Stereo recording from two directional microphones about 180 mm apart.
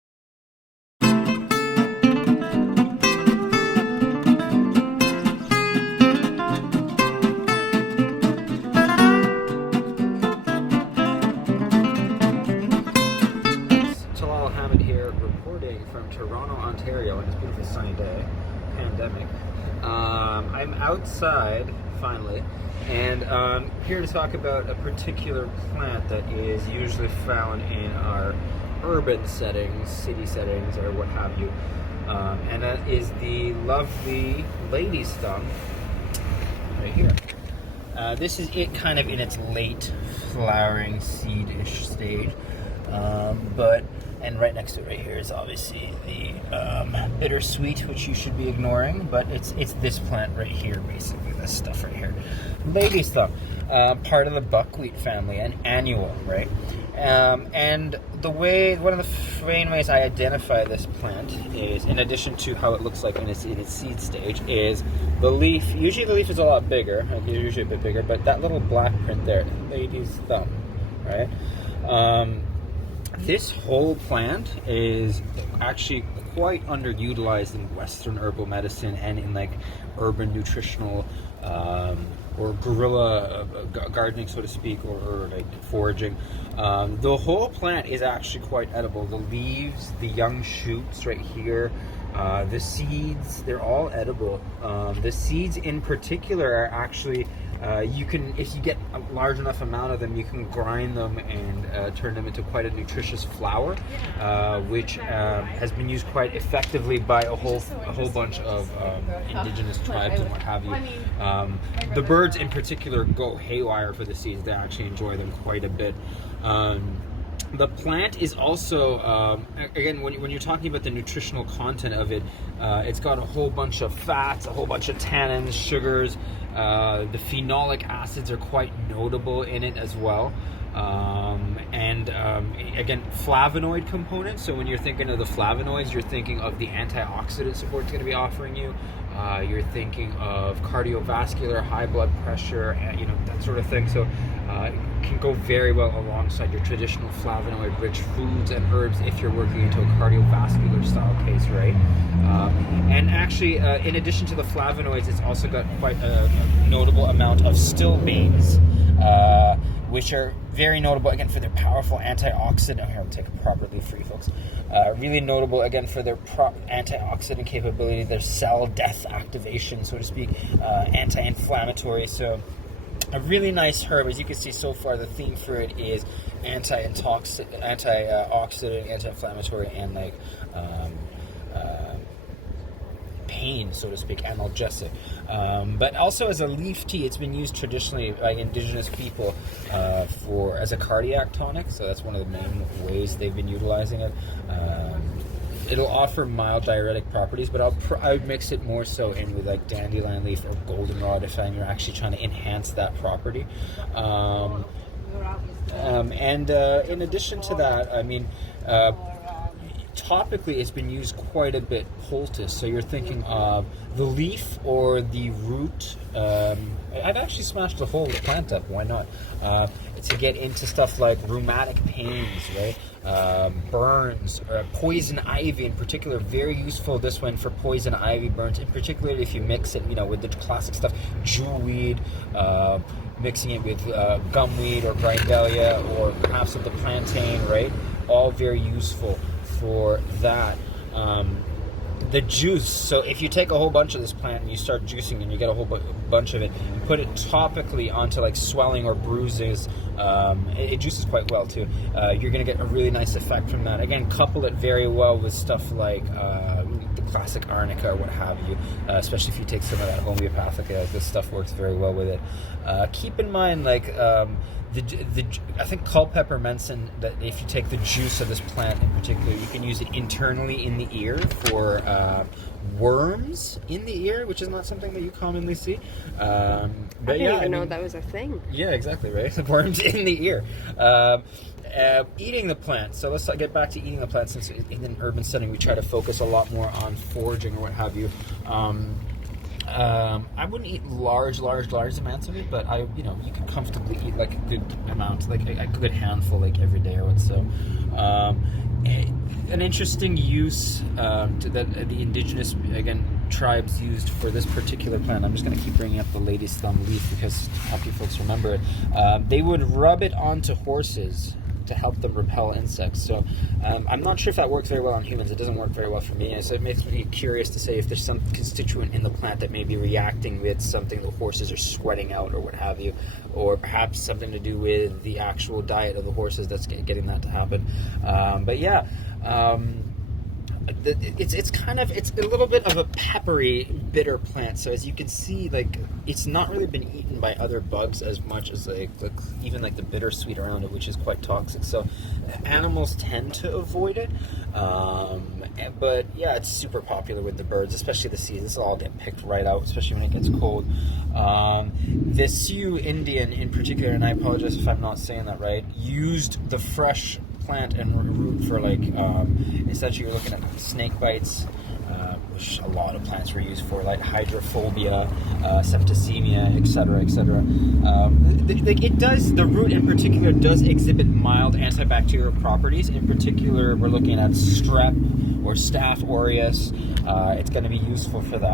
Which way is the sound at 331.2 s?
45° right (ahead or behind).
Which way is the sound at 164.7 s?
50° right (ahead or behind).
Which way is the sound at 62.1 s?
40° right (ahead or behind).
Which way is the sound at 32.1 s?
15° right (ahead or behind).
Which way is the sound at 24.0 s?
15° right (ahead or behind).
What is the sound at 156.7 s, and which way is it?
Speech, 40° right (ahead or behind).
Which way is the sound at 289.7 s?
45° right (ahead or behind).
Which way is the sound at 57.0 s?
50° right (ahead or behind).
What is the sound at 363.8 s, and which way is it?
Speech, 35° right (ahead or behind).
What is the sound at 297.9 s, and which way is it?
Speech, 50° right (ahead or behind).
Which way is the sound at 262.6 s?
45° right (ahead or behind).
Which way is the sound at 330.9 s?
45° right (ahead or behind).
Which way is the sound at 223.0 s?
45° right (ahead or behind).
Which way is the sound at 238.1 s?
45° right (ahead or behind).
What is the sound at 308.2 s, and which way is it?
Speech, 40° right (ahead or behind).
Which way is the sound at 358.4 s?
45° right (ahead or behind).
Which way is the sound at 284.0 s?
45° right (ahead or behind).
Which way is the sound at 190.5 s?
45° right (ahead or behind).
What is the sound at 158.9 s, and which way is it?
Speech, 45° right (ahead or behind).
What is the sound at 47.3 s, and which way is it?
Speech, 40° right (ahead or behind).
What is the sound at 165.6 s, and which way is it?
Speech, 45° right (ahead or behind).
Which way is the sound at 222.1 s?
Centre (ahead or behind).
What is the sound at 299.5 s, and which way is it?
Speech, 50° right (ahead or behind).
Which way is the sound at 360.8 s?
45° right (ahead or behind).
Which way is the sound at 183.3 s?
45° right (ahead or behind).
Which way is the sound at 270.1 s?
50° right (ahead or behind).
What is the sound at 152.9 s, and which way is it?
Speech, 20° right (ahead or behind).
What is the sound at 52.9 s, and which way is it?
Speech, 45° right (ahead or behind).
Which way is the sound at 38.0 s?
30° right (ahead or behind).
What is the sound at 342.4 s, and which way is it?
Speech, 45° right (ahead or behind).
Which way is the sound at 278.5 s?
45° right (ahead or behind).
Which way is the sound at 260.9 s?
45° right (ahead or behind).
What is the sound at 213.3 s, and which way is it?
Speech, 40° right (ahead or behind).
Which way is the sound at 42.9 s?
45° right (ahead or behind).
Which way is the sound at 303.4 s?
50° right (ahead or behind).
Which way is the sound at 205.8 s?
40° right (ahead or behind).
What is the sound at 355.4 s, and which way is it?
Speech, 40° right (ahead or behind).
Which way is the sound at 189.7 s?
45° right (ahead or behind).